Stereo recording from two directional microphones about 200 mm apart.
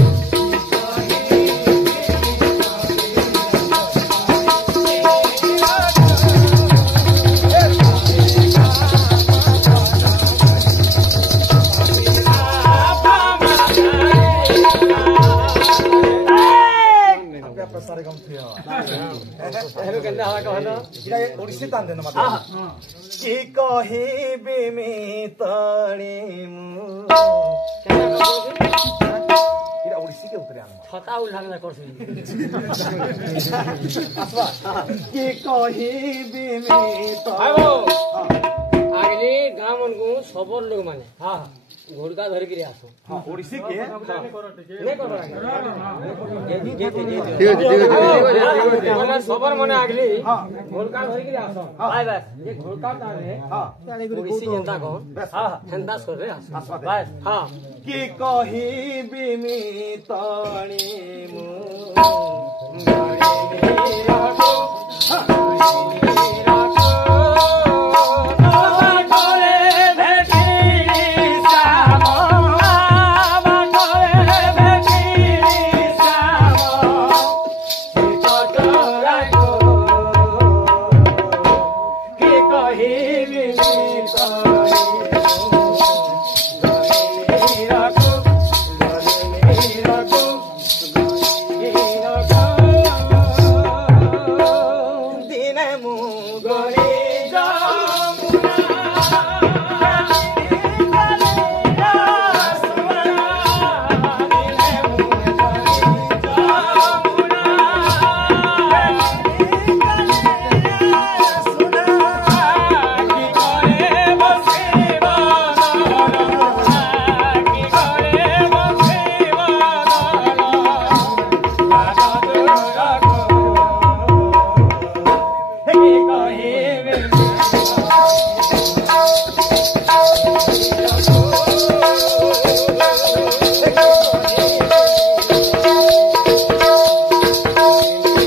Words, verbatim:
कि कहिबे में तड़े मु इरा ओडिसी के ऊपर आना छता उलागला करछु असवा कि कहिबे में आबो आगले गाम मन को सबोर लोग माने हां घोड़का धर के आसो हां ओडिसी के नहीं करो ठीक है ठीक है हमार सबर मने आगली हां घोड़का धर के आसो बाय बाय ये घोड़का तारे हां ओडिसी जनता को हां हंदा कर रे आसो बाय हां की कहि बिमी तणी मु मारे राखो हां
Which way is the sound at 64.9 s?
10° right (ahead or behind).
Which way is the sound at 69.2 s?
15° right (ahead or behind).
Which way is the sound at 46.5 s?
55° right (ahead or behind).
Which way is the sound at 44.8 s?
20° right (ahead or behind).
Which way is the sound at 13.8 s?
5° right (ahead or behind).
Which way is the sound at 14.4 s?
5° left (ahead or behind).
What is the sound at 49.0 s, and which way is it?
A man's voice, 20° right (ahead or behind).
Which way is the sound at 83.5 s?
15° right (ahead or behind).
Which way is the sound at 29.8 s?
15° right (ahead or behind).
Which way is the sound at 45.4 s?
40° right (ahead or behind).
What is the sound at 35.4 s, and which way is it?
Speech, 20° right (ahead or behind).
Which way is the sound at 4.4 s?
15° right (ahead or behind).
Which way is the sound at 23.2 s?
15° right (ahead or behind).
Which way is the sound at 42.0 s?
30° right (ahead or behind).